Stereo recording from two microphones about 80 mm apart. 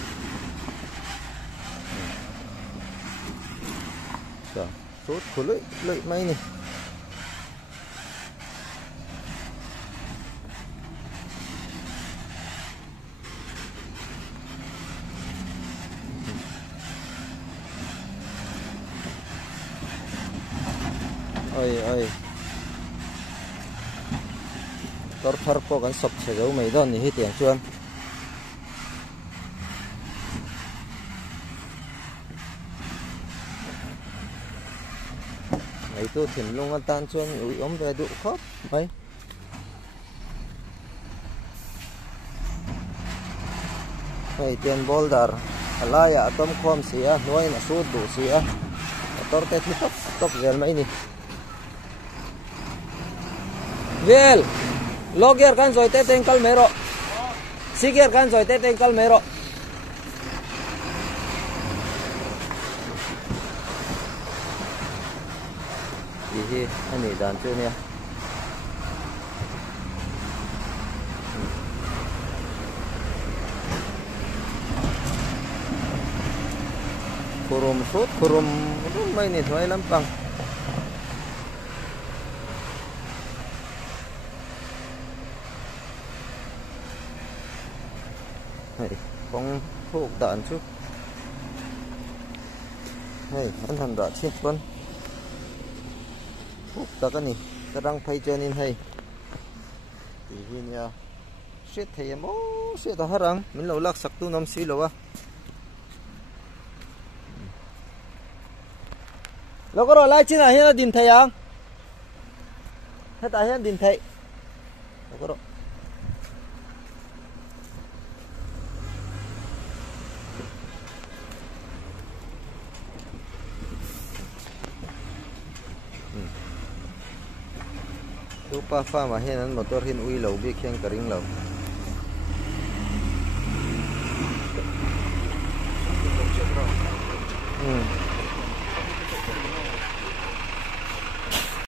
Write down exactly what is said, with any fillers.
Rồi, sốt của lưỡi lưỡi máy này. Ơi ơi. Tor thar po kan sop che go mai don ni hi tiang chuan. Ngày tôi thỉnh luôn anh tan chuan ui ống về đủ khóc mấy. Ngày tiền boulder alaya tom khom sia nuôi na sud đủ sia. Tor te thi top top vel mai ni. Vel logier kan zoi te tengkal mero. Sigier kan zoi te tengkal mero. Hi anh ấy đàn chưa nè. Kurum sốt kurum kurum mấy này thôi lắm bằng. Hay con thuốc đạn chút. Hay anh thằng đã chết con. Ta cái này ta đang phải cho nên hay thì nha xét thì mó xét ta hết răng mình lâu lắc sắc tu năm xí lâu á lâu có rồi lại chứ này hiện đình thầy à hết tại hiện đình thầy lâu có rồi Lupa fa mà hiện motor hin ui lâu biết khen karing lâu. Ừ.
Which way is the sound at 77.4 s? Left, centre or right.
Centre.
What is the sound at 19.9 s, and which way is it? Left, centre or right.
Vehicle, centre.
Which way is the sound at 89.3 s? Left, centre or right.
Left.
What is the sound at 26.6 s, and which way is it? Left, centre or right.
Speech, left.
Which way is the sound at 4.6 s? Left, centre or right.
Left.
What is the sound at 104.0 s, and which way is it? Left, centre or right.
Speech, left.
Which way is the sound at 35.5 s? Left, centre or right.
Centre.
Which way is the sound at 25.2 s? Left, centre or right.
Left.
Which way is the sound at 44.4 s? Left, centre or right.
Left.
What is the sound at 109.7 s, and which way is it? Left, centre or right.
A man's voice, left.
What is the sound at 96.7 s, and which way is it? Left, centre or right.
Speech, left.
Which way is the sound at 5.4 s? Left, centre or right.
Left.